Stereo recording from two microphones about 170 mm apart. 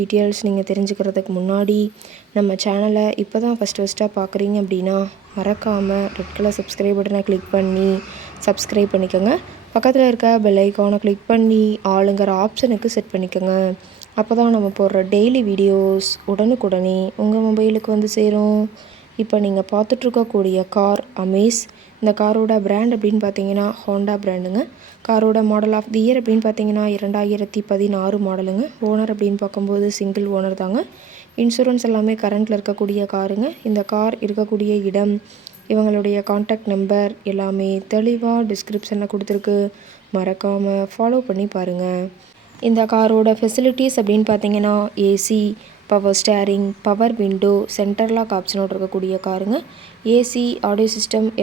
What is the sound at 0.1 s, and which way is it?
Speech, 45° right (ahead or behind).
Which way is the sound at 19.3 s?
40° right (ahead or behind).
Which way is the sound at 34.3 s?
45° right (ahead or behind).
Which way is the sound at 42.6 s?
30° right (ahead or behind).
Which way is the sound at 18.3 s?
25° right (ahead or behind).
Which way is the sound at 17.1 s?
30° right (ahead or behind).